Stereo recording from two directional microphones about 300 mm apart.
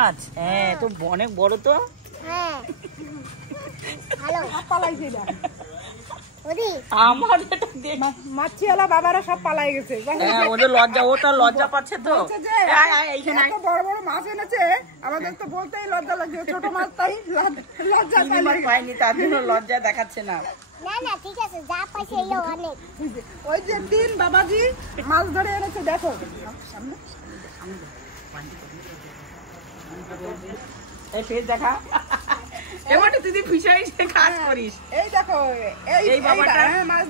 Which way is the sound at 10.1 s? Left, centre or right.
Centre.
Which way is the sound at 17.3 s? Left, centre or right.
Left.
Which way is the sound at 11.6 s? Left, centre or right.
Centre.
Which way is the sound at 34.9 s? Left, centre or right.
Right.